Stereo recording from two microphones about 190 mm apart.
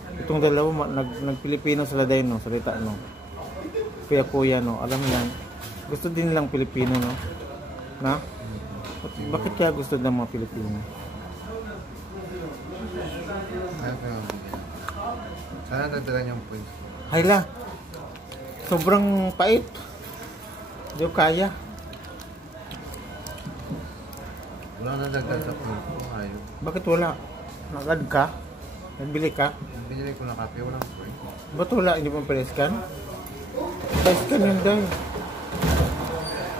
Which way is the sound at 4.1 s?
20° left (ahead or behind).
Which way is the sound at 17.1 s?
20° left (ahead or behind).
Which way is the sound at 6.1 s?
20° left (ahead or behind).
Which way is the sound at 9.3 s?
20° left (ahead or behind).